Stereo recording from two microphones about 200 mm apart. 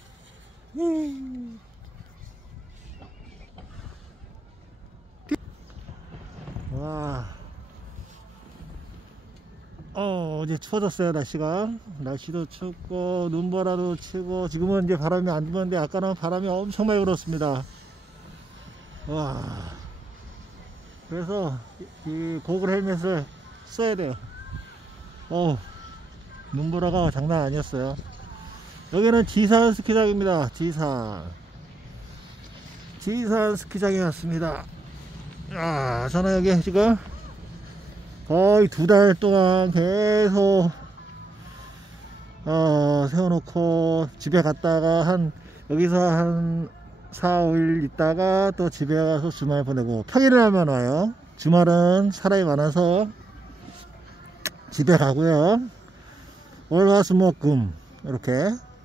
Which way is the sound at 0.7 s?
10° right (ahead or behind).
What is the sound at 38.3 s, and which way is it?
Speech, 15° right (ahead or behind).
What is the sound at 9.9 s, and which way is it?
Speech, 25° right (ahead or behind).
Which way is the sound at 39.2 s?
25° right (ahead or behind).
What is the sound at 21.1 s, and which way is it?
Speech, 15° right (ahead or behind).